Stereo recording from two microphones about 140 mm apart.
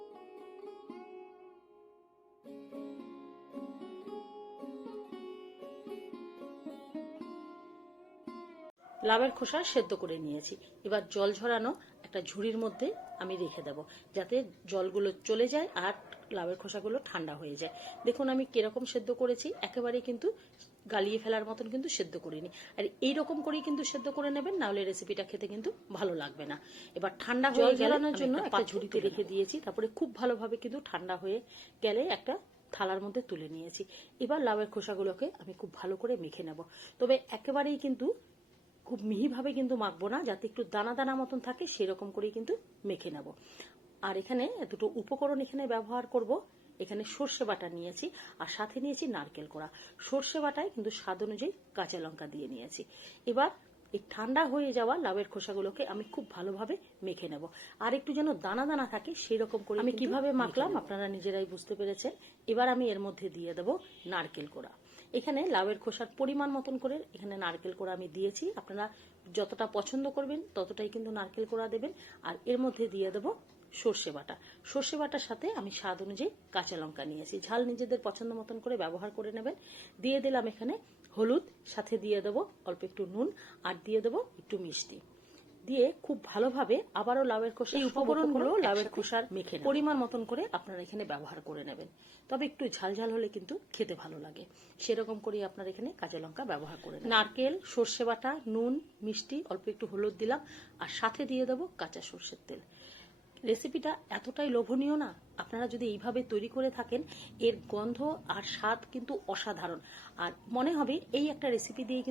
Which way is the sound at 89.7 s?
10° right (ahead or behind).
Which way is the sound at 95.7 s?
15° right (ahead or behind).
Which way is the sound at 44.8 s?
15° right (ahead or behind).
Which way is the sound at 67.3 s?
15° right (ahead or behind).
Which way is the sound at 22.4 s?
10° right (ahead or behind).